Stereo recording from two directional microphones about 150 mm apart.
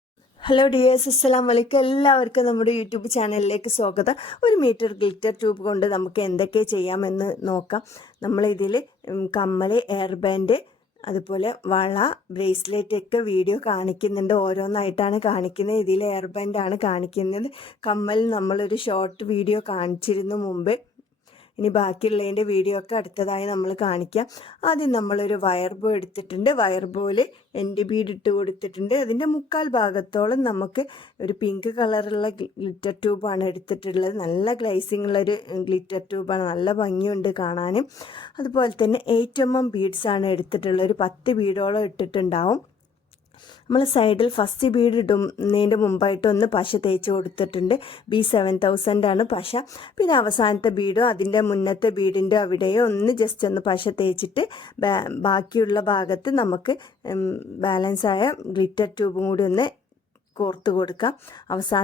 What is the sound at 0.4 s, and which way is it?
Speech, 35° left (ahead or behind).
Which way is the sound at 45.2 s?
20° left (ahead or behind).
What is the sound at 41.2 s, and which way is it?
Speech, 35° left (ahead or behind).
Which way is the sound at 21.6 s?
40° left (ahead or behind).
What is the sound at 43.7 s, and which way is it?
Speech, 35° left (ahead or behind).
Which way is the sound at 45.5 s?
35° left (ahead or behind).